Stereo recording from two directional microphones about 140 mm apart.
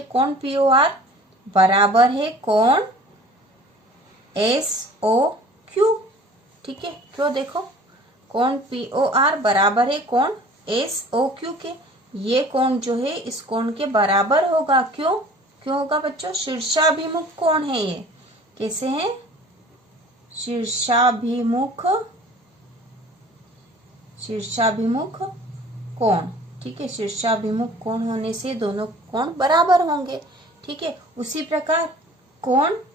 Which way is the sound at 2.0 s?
30° right (ahead or behind).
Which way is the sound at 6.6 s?
35° right (ahead or behind).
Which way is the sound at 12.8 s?
40° right (ahead or behind).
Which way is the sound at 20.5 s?
45° right (ahead or behind).